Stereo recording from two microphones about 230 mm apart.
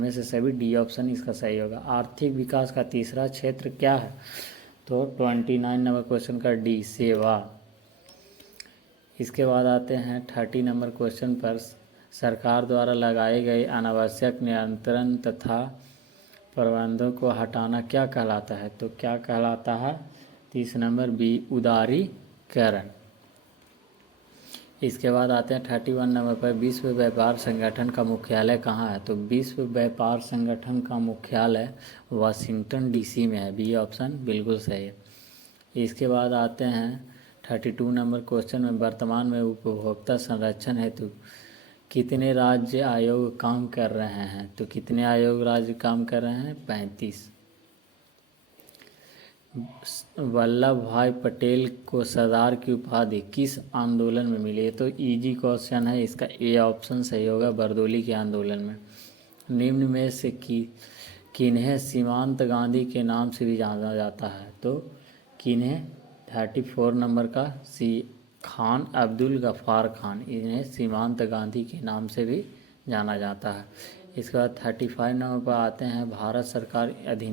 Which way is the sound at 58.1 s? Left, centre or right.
Right.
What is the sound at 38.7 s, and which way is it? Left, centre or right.
A man's voice, right.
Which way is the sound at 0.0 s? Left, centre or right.
Right.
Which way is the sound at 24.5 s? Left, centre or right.
Right.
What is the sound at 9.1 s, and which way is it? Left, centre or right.
Speech, right.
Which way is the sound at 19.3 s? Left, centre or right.
Right.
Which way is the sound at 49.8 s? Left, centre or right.
Right.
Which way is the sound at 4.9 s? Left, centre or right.
Right.